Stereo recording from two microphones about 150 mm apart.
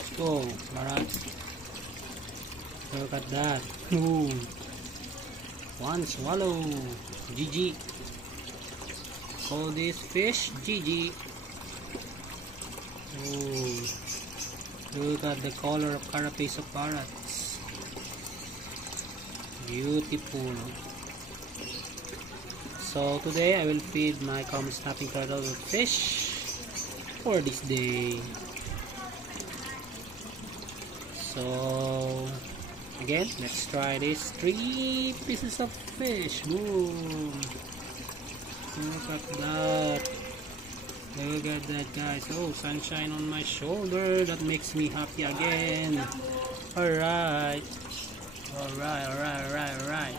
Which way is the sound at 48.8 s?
Centre (ahead or behind).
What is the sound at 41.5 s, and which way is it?
Speech, 25° right (ahead or behind).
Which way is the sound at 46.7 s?
20° right (ahead or behind).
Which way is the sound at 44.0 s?
35° right (ahead or behind).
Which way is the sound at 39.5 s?
25° right (ahead or behind).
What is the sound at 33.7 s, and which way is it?
Speech, 25° right (ahead or behind).